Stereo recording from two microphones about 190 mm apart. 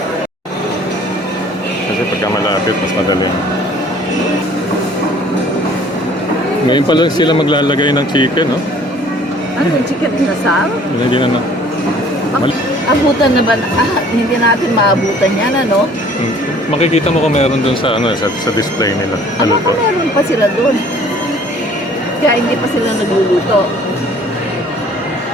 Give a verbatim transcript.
Kasi pagka malapit, mas madali. Ngayon pa lang sila maglalagay ng chicken, no? Ano yung chicken inasal? Hindi na na. Abutan na ba? Ah, hindi natin maabutan yan, ano? Makikita mo kung meron dun sa, ano, sa, sa display nila. Ano pa meron pa sila dun? Kaya hindi pa sila nagluluto.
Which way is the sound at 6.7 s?
25° left (ahead or behind).